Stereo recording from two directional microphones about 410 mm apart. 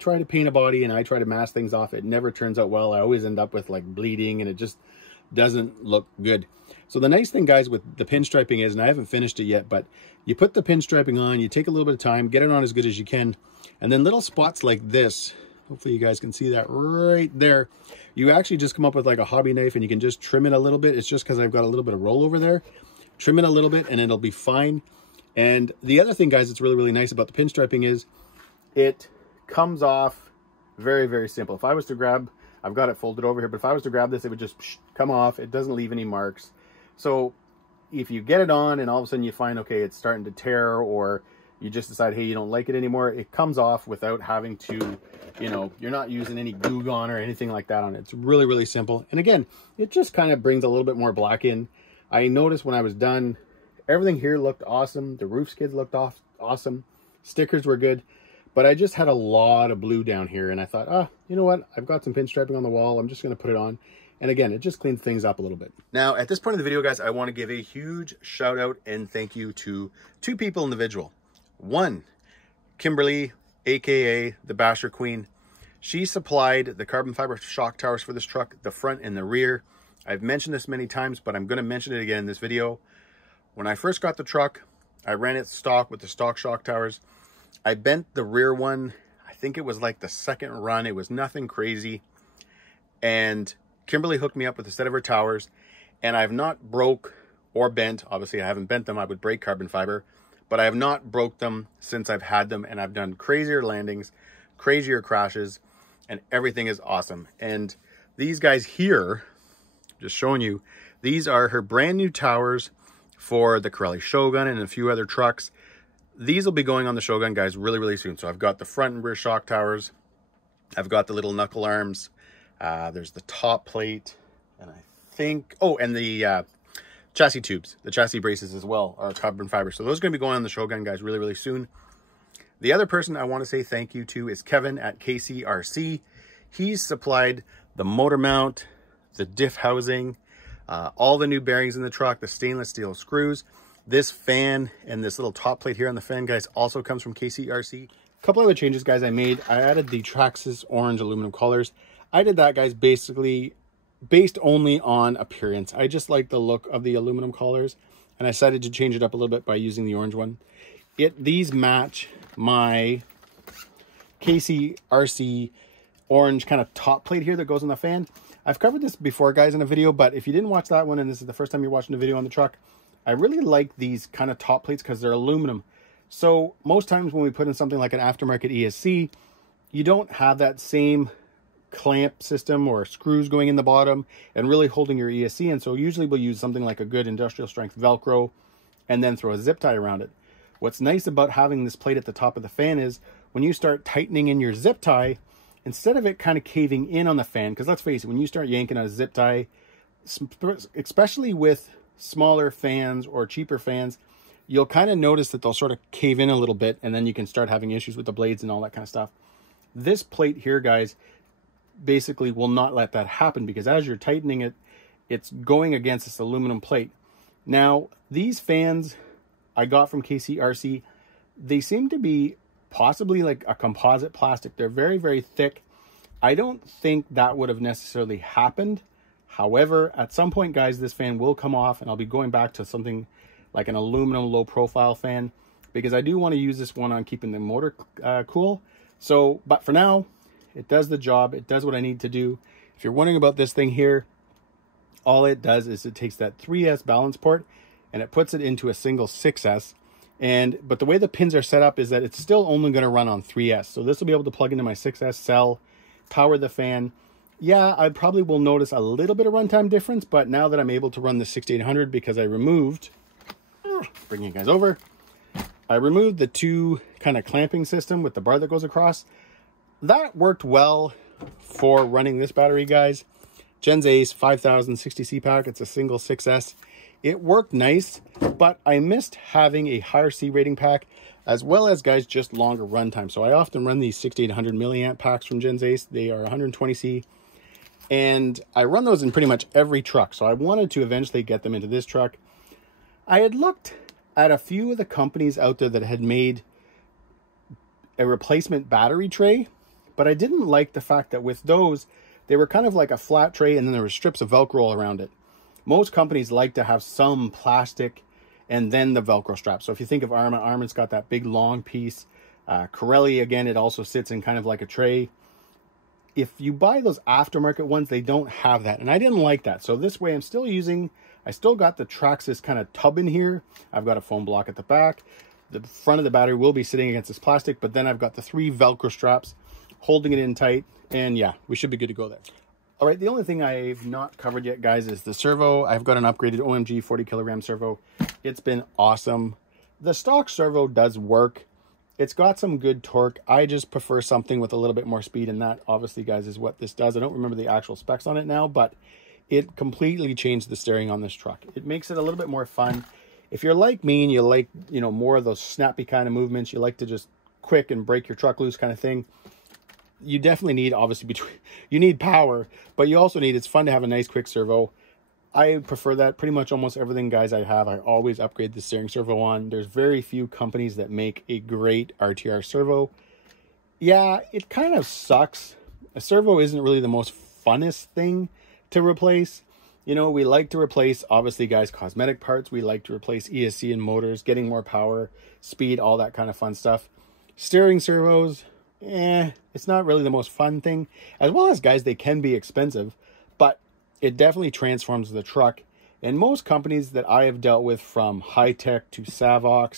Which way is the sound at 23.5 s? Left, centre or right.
Centre.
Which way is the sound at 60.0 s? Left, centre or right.
Centre.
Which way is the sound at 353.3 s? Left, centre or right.
Centre.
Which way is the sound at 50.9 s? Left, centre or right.
Centre.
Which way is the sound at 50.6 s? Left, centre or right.
Left.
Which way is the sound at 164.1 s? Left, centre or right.
Centre.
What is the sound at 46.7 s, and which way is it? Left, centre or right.
Speech, centre.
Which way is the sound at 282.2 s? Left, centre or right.
Centre.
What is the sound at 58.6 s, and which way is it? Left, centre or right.
Speech, left.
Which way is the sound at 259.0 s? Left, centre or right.
Centre.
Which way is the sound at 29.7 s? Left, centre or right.
Centre.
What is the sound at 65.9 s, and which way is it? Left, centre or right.
Speech, centre.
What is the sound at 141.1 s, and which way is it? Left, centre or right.
Speech, centre.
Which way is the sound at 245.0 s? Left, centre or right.
Centre.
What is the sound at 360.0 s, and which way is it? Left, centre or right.
Speech, centre.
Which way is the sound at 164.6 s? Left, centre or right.
Centre.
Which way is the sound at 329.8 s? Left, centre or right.
Centre.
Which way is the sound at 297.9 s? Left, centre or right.
Centre.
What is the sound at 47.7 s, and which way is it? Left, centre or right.
Speech, centre.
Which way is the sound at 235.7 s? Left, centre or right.
Centre.